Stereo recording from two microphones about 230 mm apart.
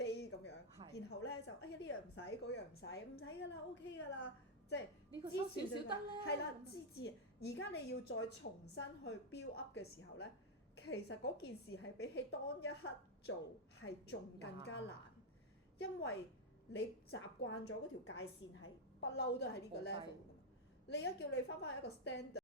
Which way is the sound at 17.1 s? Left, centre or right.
Left.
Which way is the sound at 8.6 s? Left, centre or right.
Left.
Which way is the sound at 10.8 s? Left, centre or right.
Left.